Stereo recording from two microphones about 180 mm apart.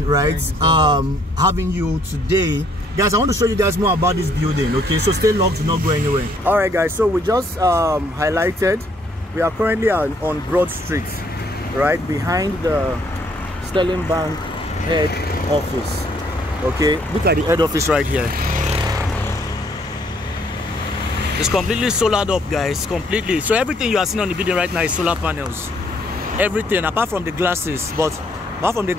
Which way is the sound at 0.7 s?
25° right (ahead or behind).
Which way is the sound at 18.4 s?
50° right (ahead or behind).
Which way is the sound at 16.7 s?
20° right (ahead or behind).